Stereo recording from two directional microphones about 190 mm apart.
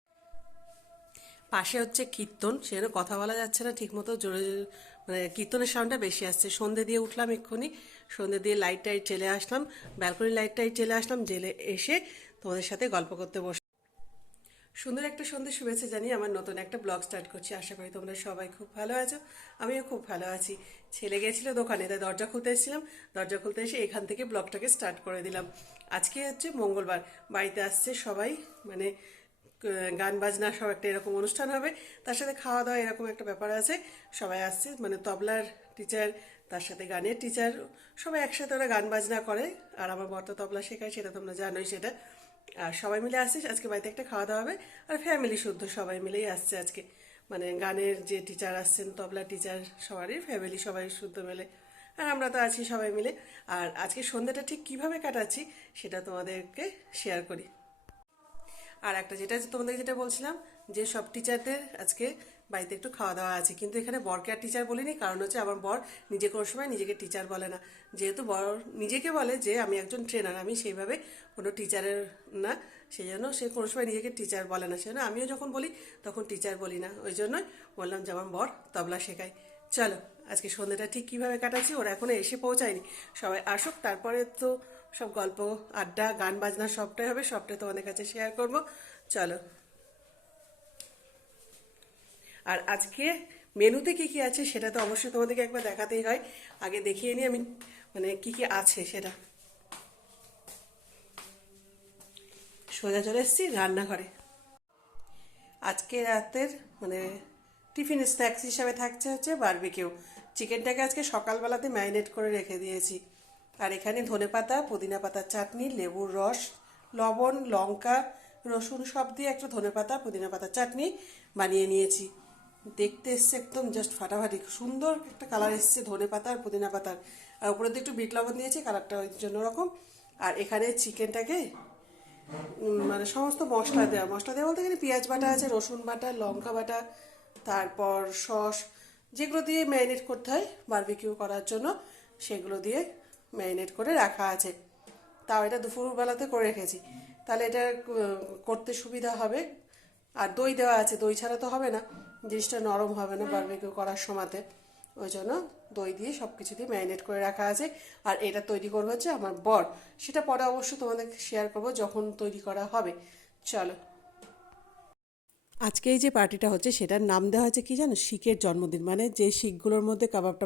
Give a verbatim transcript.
পাশে হচ্ছে কীর্তন, সেখানে কথা বলা যাচ্ছে না ঠিক মতো, জোরে মানে কীর্তনের সাউন্ডটা বেশি আসছে। সন্ধে দিয়ে উঠলাম এক্ষুনি, সন্ধে দিয়ে লাইট টাইট চলে আসলাম, ব্যালকনি লাইট টাইট চলে আসলাম, জেলে এসে তোমাদের সাথে গল্প করতে বস। সুন্দর একটা সন্ধ্যে শুভেচ্ছা জানিয়ে আমার নতুন একটা ব্লগ স্টার্ট করছি। আশা করি তোমরা সবাই খুব ভালো আছো, আমিও খুব ভালো আছি। ছেলে গেছিল দোকানে, তাই দরজা খুলতে এসেছিলাম, দরজা খুলতে এসে এখান থেকে ব্লগটাকে স্টার্ট করে দিলাম। আজকে হচ্ছে মঙ্গলবার, বাড়িতে আসছে সবাই, মানে গান বাজনা সব একটা এরকম অনুষ্ঠান হবে, তার সাথে খাওয়া দাওয়া এরকম একটা ব্যাপার আছে। সবাই আসছে, মানে তবলার টিচার, তার সাথে গানের টিচার, সবাই একসাথে ওরা গান বাজনা করে। আর আমার বড় তবলা শেখায়, সেটা তোমরা জানোই সেটা। আর সবাই মিলে আসছে আজকে, বাড়িতে একটা খাওয়া দাওয়া হবে, আর ফ্যামিলি শুদ্ধ সবাই মিলেই আসছে আজকে, মানে গানের যে টিচার আসছেন, তবলা টিচার, সবারই ফ্যামিলি সবাই শুদ্ধ মিলে, আর আমরা তো আছি সবাই মিলে। আর আজকে সন্ধ্যাটা ঠিক কিভাবে কাটাচ্ছি সেটা তোমাদেরকে শেয়ার করি। আর একটা যেটা তোমাদের যেটা বলছিলাম, যে সব টিচারদের আজকে বাড়িতে একটু খাওয়া দাওয়া আছে, কিন্তু এখানে বরকে আর টিচার বলিনি, কারণ হচ্ছে আমার বর নিজে কোনো সময় নিজেকে টিচার বলে না। যেহেতু বর নিজেকে বলে যে আমি একজন ট্রেনার, আমি সেইভাবে কোনো টিচারের না, সেই জন্য সে কোনো সময় নিজেকে টিচার বলে না। সেই জন্য আমিও যখন বলি তখন টিচার বলি না, ওই জন্যই বললাম যে আমার বর তবলা শেখায়। চলো আজকে সন্ধ্যাটা ঠিক কীভাবে কাটাচ্ছি, ওরা এখনও এসে পৌঁছায়নি, সবাই আসুক, তারপরে তো সব গল্প আড্ডা গান বাজনা সবটাই হবে, সবটাই তোমাদের কাছে শেয়ার করব। চলো। আর আজকে মেনুতে কি কি আছে সেটা তো অবশ্যই তোমাদেরকে একবার দেখাতেই হয়, আগে দেখিয়ে নিই আমি মানে কি কি আছে সেটা। সোজা চলে এসেছি রান্নাঘরে। আজকে রাতের মানে টিফিন স্ন্যাক্স হিসাবে থাকছে হচ্ছে বারবিকিউ। চিকেনটাকে আজকে সকালবেলাতে ম্যারিনেট করে রেখে দিয়েছি। আর এখানে ধনেপাতা, পুদিনা পাতার চাটনি, লেবুর রস, লবণ, লঙ্কা, রসুন সব দিয়ে একটা ধনেপাতা পুদিনা পাতার চাটনি বানিয়ে নিয়েছি। দেখতে এসছে একদম জাস্ট ফাটাফাটি, সুন্দর একটা কালার এসছে ধনে পাতা আর পুদিনা পাতার। আর উপরে দিয়ে একটু বিট লবণ দিয়েছি, কালারটা ওই জন্য রকম। আর এখানে চিকেনটাকে মানে সমস্ত মশলা দেওয়া, মশলা দেওয়া বলতে এখানে পেঁয়াজ বাটা আছে, রসুন বাটা, লঙ্কা বাটা, তারপর সস, যেগুলো দিয়ে ম্যারিনেট করতে হয় বারবিকিউ করার জন্য, সেগুলো দিয়ে ম্যারিনেট করে রাখা আছে। তাও এটা দুপুরবেলাতে করে রেখেছি, তাহলে এটা করতে সুবিধা হবে। আর দই দেওয়া আছে, দই ছাড়া তো হবে না, জিনিসটা নরম হবে না বারবিকিউ করার সময়তে, ওই জন্য দই দিয়ে সব কিছু দিয়ে ম্যারিনেট করে রাখা আছে। আর এটা তৈরি করবো হচ্ছে আমার বর, সেটা পরে অবশ্যই তোমাদের শেয়ার করবো যখন তৈরি করা হবে। চলো। আজকে এই যে পার্টিটা হচ্ছে সেটার নাম দেওয়া হচ্ছে কি জানো, শিখের জন্মদিন, মানে যে শিখগুলোর মধ্যে কাবাবটা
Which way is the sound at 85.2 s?
5° right (ahead or behind).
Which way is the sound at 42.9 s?
Centre (ahead or behind).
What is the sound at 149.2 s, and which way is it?
A woman's voice, centre (ahead or behind).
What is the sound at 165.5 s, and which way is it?
Speech, 45° left (ahead or behind).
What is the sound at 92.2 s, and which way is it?
A woman's voice, 10° right (ahead or behind).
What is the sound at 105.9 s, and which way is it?
A woman's voice, centre (ahead or behind).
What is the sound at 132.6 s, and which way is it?
Speech, 5° left (ahead or behind).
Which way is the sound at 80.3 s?
Centre (ahead or behind).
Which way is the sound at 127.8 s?
Centre (ahead or behind).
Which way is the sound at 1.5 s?
Centre (ahead or behind).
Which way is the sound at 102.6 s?
Centre (ahead or behind).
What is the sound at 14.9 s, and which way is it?
Speech, centre (ahead or behind).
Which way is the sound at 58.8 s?
Centre (ahead or behind).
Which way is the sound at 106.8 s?
Centre (ahead or behind).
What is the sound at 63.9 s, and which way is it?
Speech, centre (ahead or behind).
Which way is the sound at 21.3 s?
Centre (ahead or behind).